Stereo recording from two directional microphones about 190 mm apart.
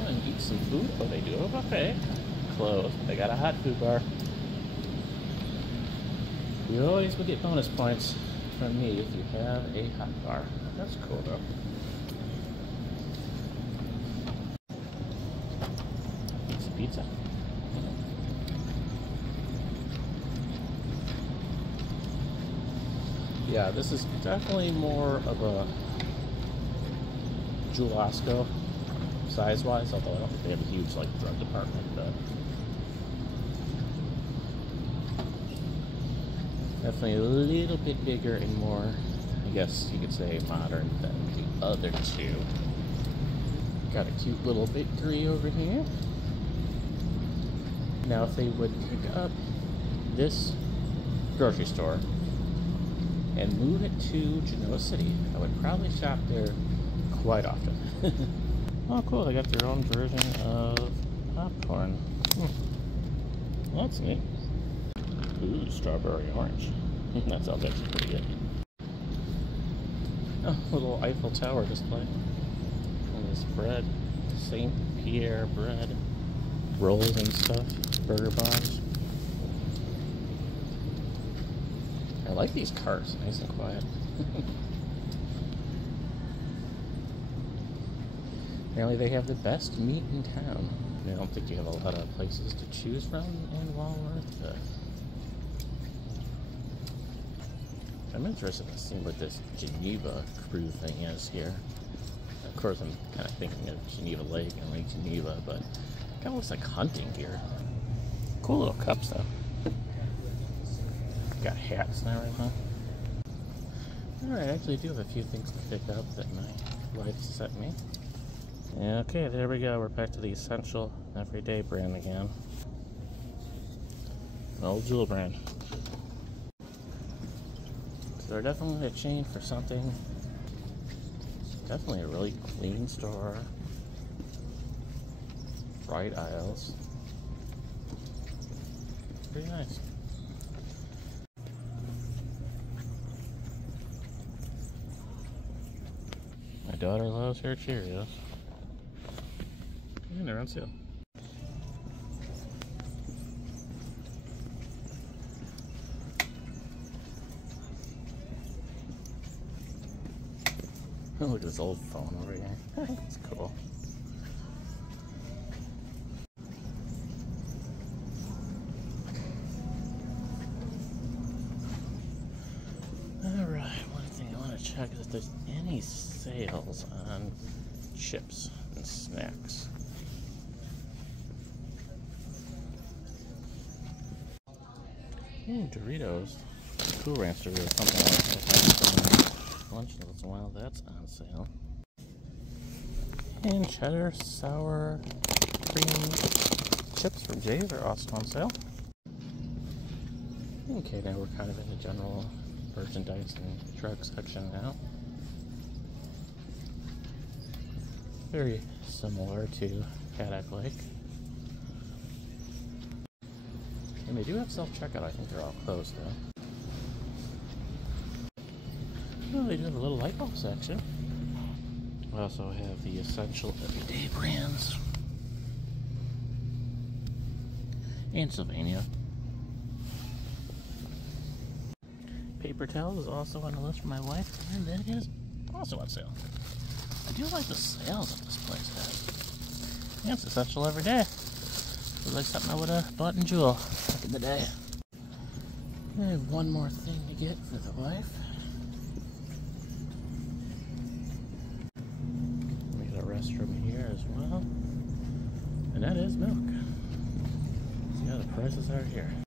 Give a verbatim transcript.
And eat some food. Oh, they do have a buffet. Closed. They got a hot food bar. You always will get bonus points from me if you have a hot bar. That's cool though. It's a pizza. Yeah, this is definitely more of a Jewel-Osco size-wise, although I don't think they have a huge like drug department. But definitely a little bit bigger and more, I guess you could say, modern than the other two. Got a cute little bakery over here. Now, if they would pick up this grocery store and move it to Genoa City, I would probably shop there quite often. Oh, cool, they got their own version of popcorn. Hmm. That's neat. Ooh, strawberry orange. That sounds actually pretty good. Oh, little Eiffel Tower display. And this bread, Saint Pierre bread, rolls and stuff, burger buns. I like these carts, nice and quiet. Apparently they have the best meat in town. I don't think you have a lot of places to choose from in Walworth, but I'm interested in seeing what this Geneva crew thing is here. Of course, I'm kind of thinking of Geneva Lake and Lake Geneva, but it kind of looks like hunting gear. Cool little cups, though. Got hats and everything. Alright, I actually do have a few things to pick up that my wife sent me. Okay, there we go. We're back to the Essential Everyday brand again. An old Jewel brand. So they're definitely a chain for something. Definitely a really clean store. Bright aisles. Pretty nice. My daughter loves her Cheerios. And they're on sale. Oh, look at this old phone over here. That's cool. Alright, one thing I want to check is if there's any sales on chips and snacks. Hmm, Doritos. Cool Ranch Doritos, something like that. Lunch noodles, while that's on sale. And cheddar sour cream chips from Jay's are also on sale. Okay, now we're kind of in the general merchandise and drug section now. Very similar to Paddock Lake. And they do have self-checkout. I think they're all closed though. Oh, they do have a little light bulb section. We also have the Essential Everyday brands. And Sylvania. Paper towels is also on the list for my wife, and that is also on sale. I do like the sales that this place has. Yeah, it's Essential every day. It's like something I would have bought in Jewel back in the day. I have one more thing to get for the wife. We got a restroom here as well. And that is milk. See how the prices are here.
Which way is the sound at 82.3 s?
25° left (ahead or behind).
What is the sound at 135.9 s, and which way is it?
Speech, 20° left (ahead or behind).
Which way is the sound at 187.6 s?
15° left (ahead or behind).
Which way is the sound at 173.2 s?
5° left (ahead or behind).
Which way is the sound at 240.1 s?
5° left (ahead or behind).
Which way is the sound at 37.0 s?
15° left (ahead or behind).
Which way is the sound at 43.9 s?
20° left (ahead or behind).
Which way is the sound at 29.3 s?
25° left (ahead or behind).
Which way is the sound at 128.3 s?
15° left (ahead or behind).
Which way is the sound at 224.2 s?
5° left (ahead or behind).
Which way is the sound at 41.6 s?
15° left (ahead or behind).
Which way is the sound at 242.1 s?
5° left (ahead or behind).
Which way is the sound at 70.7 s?
20° left (ahead or behind).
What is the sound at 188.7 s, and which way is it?
Bird, 25° left (ahead or behind).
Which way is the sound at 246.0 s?
15° left (ahead or behind).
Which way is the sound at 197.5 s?
15° left (ahead or behind).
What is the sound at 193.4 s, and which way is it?
Speech, 10° left (ahead or behind).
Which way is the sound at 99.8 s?
15° left (ahead or behind).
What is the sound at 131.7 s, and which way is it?
Speech, 20° left (ahead or behind).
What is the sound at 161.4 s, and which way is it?
Music, 20° left (ahead or behind).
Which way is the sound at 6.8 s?
30° left (ahead or behind).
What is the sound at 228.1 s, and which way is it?
Speech, 20° left (ahead or behind).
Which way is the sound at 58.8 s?
15° left (ahead or behind).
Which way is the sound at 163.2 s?
15° left (ahead or behind).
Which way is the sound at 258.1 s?
5° left (ahead or behind).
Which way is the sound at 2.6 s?
10° right (ahead or behind).